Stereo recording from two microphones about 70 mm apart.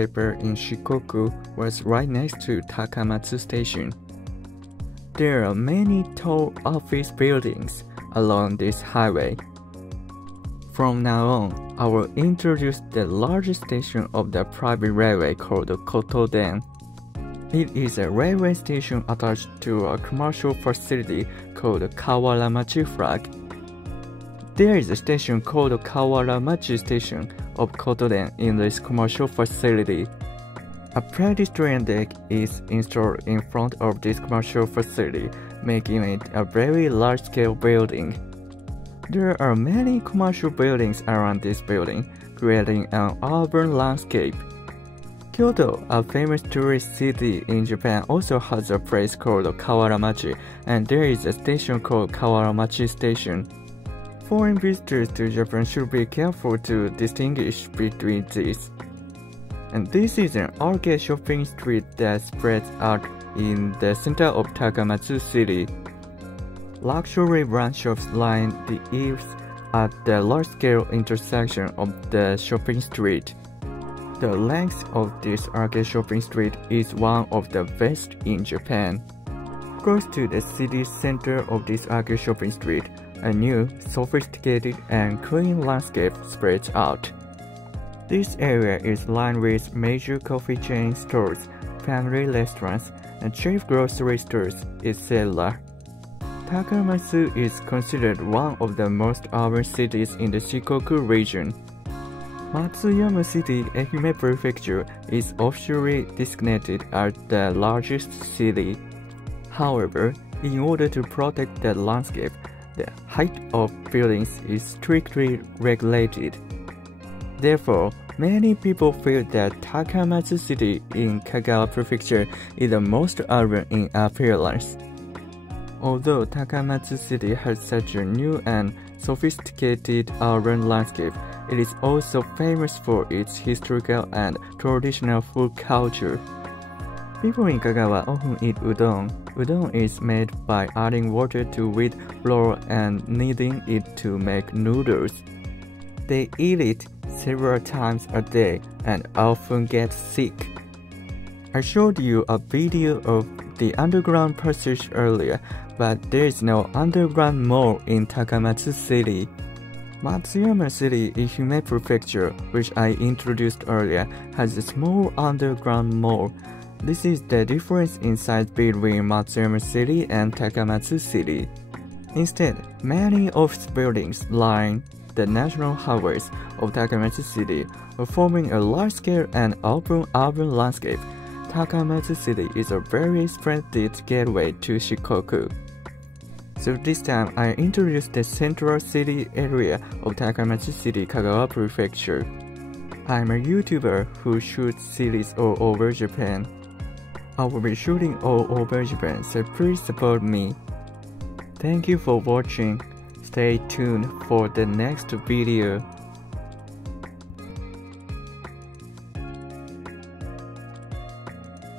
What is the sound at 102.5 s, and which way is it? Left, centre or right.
Speech, left.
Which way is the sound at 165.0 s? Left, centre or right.
Left.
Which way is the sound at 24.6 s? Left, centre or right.
Left.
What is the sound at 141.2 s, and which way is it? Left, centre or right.
Speech, left.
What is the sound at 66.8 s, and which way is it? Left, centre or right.
Speech, left.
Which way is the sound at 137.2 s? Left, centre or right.
Left.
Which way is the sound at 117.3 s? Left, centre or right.
Left.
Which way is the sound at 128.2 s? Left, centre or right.
Left.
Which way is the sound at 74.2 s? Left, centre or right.
Left.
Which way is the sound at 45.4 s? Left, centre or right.
Left.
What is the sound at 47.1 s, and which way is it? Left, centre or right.
Speech, left.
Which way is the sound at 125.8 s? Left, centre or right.
Left.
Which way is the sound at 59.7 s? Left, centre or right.
Left.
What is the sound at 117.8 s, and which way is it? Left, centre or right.
Speech, left.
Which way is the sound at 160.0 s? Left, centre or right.
Left.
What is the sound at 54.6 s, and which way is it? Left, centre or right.
Speech, left.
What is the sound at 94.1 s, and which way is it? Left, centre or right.
Speech, left.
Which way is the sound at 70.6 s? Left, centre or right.
Left.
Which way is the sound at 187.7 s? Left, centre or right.
Left.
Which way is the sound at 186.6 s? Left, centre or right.
Left.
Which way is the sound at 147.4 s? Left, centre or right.
Centre.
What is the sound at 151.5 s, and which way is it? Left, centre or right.
Speech, left.